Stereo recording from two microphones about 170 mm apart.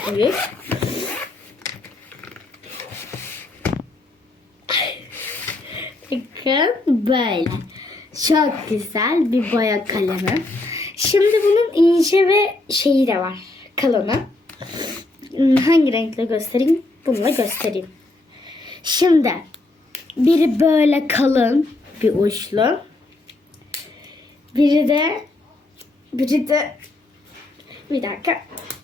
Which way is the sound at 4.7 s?
30° left (ahead or behind).